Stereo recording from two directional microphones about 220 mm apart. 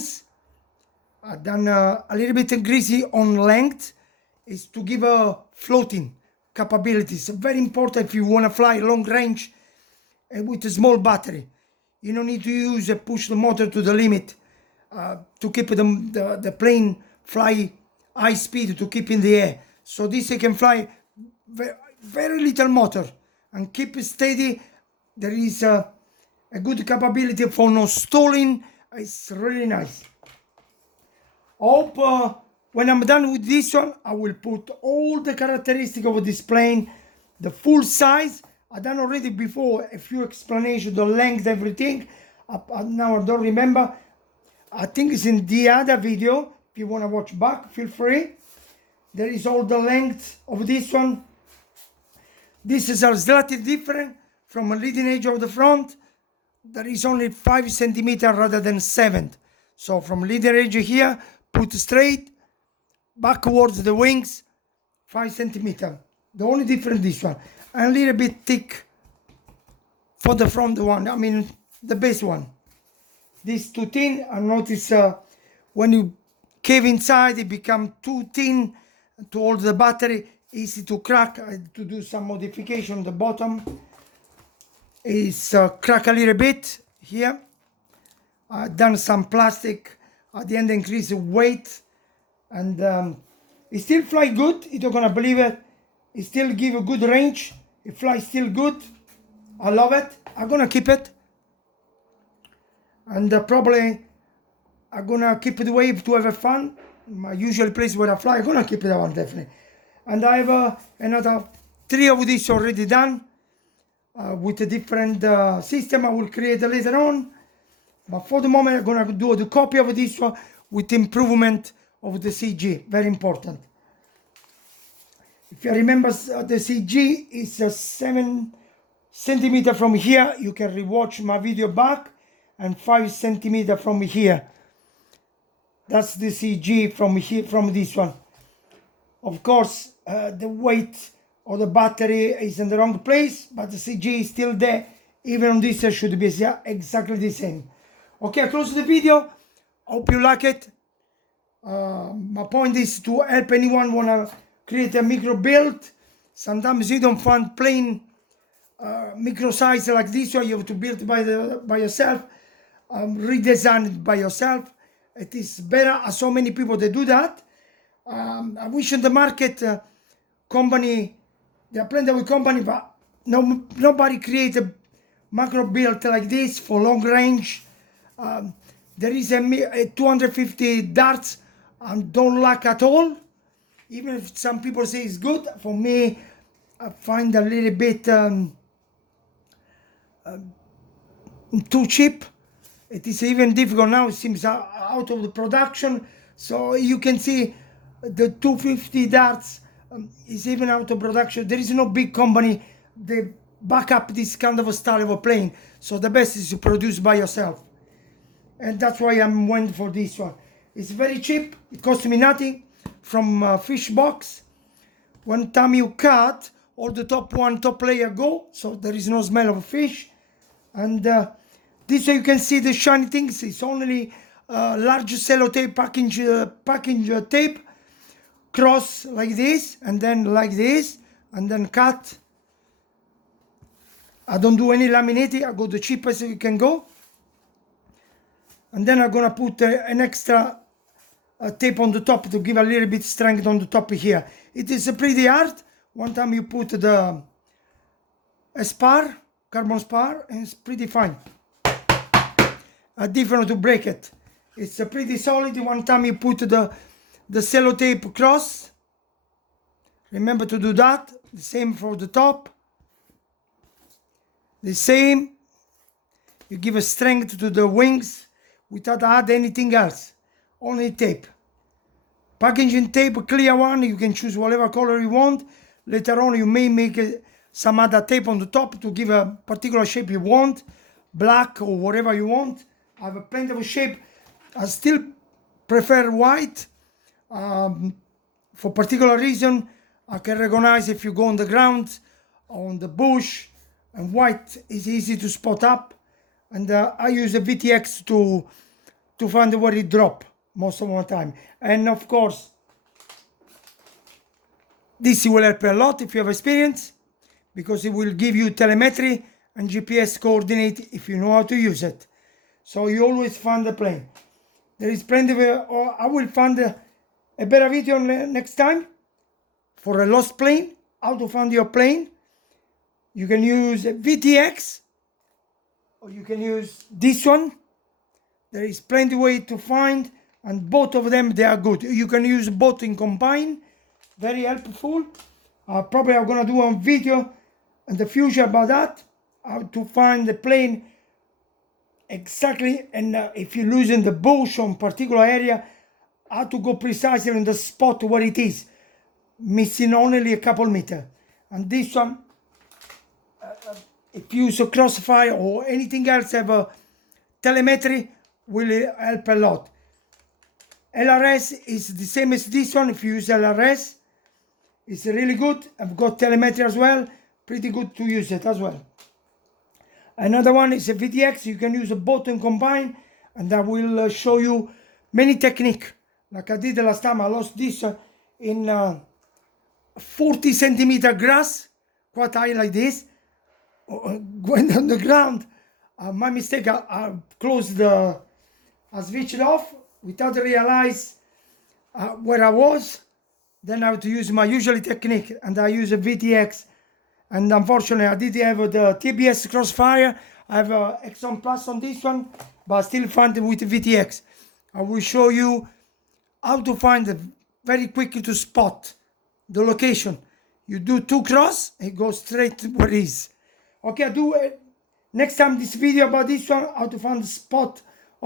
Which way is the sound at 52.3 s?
40° left (ahead or behind).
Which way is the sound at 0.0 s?
45° left (ahead or behind).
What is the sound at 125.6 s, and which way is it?
Speech, 40° left (ahead or behind).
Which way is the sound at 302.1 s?
35° left (ahead or behind).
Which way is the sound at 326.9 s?
40° left (ahead or behind).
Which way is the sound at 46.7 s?
35° left (ahead or behind).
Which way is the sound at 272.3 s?
45° left (ahead or behind).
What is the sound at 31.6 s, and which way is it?
Speech, 30° left (ahead or behind).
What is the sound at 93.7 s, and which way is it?
Speech, 35° left (ahead or behind).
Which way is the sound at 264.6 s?
50° left (ahead or behind).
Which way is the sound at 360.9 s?
45° left (ahead or behind).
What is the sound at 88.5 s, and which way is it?
Speech, 50° left (ahead or behind).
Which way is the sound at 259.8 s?
50° left (ahead or behind).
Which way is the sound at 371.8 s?
35° left (ahead or behind).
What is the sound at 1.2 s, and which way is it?
Speech, 50° left (ahead or behind).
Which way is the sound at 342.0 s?
40° left (ahead or behind).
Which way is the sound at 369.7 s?
40° left (ahead or behind).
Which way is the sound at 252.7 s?
50° left (ahead or behind).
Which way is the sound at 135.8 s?
40° left (ahead or behind).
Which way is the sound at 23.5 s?
45° left (ahead or behind).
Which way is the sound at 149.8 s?
50° left (ahead or behind).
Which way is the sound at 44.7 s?
40° left (ahead or behind).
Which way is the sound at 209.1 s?
45° left (ahead or behind).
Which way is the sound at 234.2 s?
45° left (ahead or behind).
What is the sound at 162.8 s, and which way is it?
Speech, 45° left (ahead or behind).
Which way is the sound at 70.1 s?
45° left (ahead or behind).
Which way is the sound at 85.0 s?
50° left (ahead or behind).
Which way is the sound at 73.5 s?
35° left (ahead or behind).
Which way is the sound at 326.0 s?
15° left (ahead or behind).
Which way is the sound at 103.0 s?
45° left (ahead or behind).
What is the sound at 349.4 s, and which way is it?
Speech, 40° left (ahead or behind).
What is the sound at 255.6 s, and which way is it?
Speech, 40° left (ahead or behind).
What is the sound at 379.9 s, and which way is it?
Speech, 45° left (ahead or behind).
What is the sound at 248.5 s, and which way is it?
Speech, 50° left (ahead or behind).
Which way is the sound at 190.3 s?
45° left (ahead or behind).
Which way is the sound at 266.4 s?
50° left (ahead or behind).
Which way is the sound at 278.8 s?
50° left (ahead or behind).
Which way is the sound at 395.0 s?
50° left (ahead or behind).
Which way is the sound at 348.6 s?
40° left (ahead or behind).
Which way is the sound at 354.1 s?
25° left (ahead or behind).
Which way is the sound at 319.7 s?
45° left (ahead or behind).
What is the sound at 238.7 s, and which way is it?
Speech, 45° left (ahead or behind).